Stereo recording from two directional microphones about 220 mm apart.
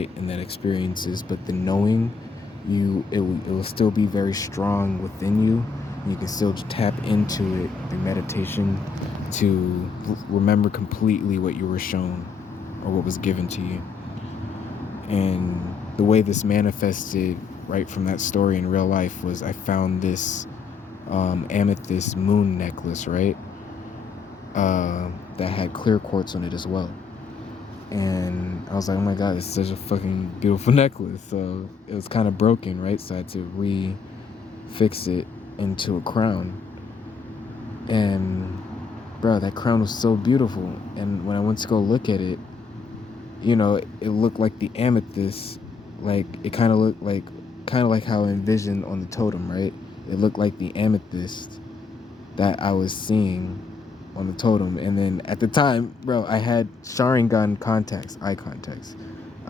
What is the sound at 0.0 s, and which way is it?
Speech, 25° left (ahead or behind).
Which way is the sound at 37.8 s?
20° left (ahead or behind).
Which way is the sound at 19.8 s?
35° left (ahead or behind).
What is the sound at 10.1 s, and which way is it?
Speech, 45° left (ahead or behind).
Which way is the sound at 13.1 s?
35° left (ahead or behind).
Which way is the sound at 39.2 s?
20° left (ahead or behind).